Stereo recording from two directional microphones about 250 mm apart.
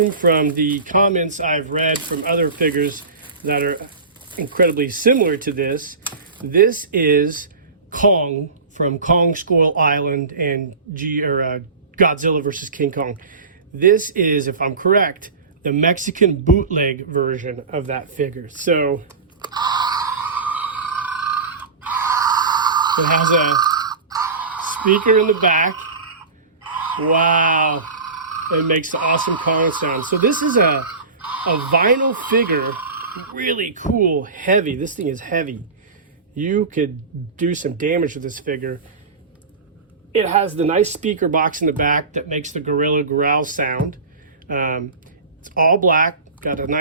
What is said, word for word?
From the comments I've read from other figures that are incredibly similar to this, this is Kong from Kong Skull Island and G or uh, Godzilla versus King Kong. This is, if I'm correct, the Mexican bootleg version of that figure. So it has a speaker in the back. Wow. It makes the awesome Kong sound. So this is a, a vinyl figure, really cool, heavy. This thing is heavy. You could do some damage with this figure. It has the nice speaker box in the back that makes the gorilla growl sound. Um, it's all black, got a nice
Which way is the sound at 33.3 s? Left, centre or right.
Right.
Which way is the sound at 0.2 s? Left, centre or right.
Right.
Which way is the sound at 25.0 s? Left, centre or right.
Right.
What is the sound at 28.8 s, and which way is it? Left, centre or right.
Speech, right.